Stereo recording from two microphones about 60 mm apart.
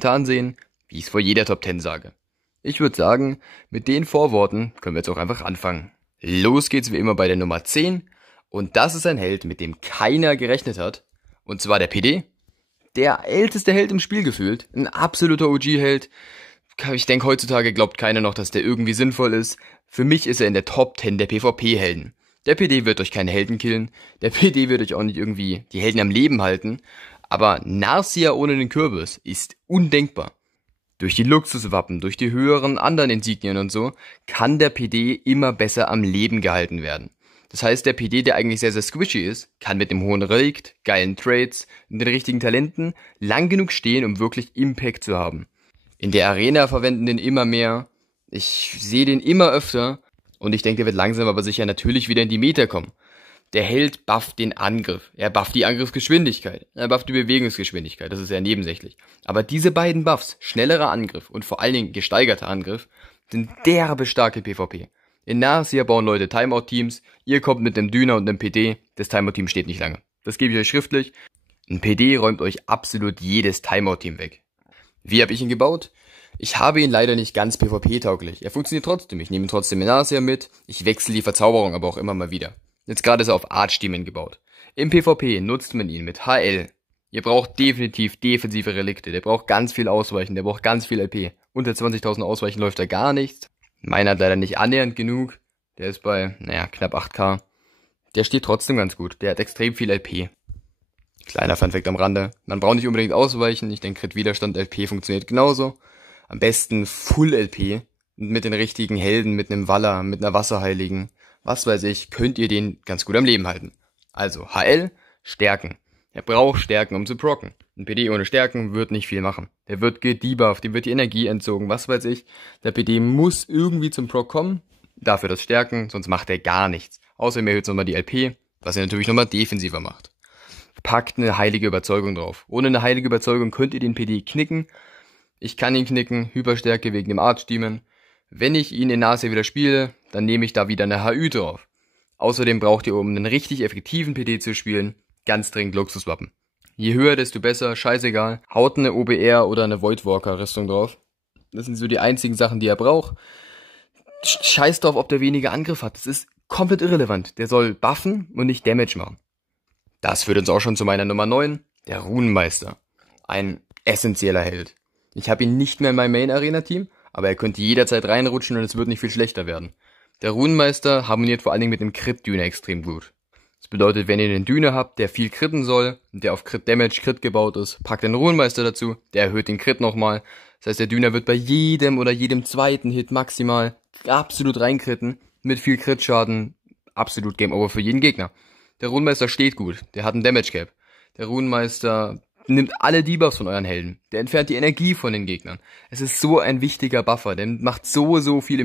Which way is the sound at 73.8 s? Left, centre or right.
Centre.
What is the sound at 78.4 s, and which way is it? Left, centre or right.
Speech, right.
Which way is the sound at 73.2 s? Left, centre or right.
Left.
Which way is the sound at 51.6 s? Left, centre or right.
Right.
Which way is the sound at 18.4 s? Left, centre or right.
Centre.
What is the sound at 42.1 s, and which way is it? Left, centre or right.
Speech, left.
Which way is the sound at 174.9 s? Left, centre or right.
Left.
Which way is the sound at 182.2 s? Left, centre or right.
Left.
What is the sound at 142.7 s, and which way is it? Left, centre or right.
Speech, centre.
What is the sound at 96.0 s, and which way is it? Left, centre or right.
Speech, centre.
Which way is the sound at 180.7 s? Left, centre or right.
Centre.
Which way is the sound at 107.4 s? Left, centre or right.
Right.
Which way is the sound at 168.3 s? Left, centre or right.
Right.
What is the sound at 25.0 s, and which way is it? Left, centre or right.
Speech, left.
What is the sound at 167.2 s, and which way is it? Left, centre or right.
Speech, right.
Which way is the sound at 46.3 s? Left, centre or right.
Right.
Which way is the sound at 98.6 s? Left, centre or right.
Left.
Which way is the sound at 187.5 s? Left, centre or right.
Left.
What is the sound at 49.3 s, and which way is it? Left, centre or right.
Speech, centre.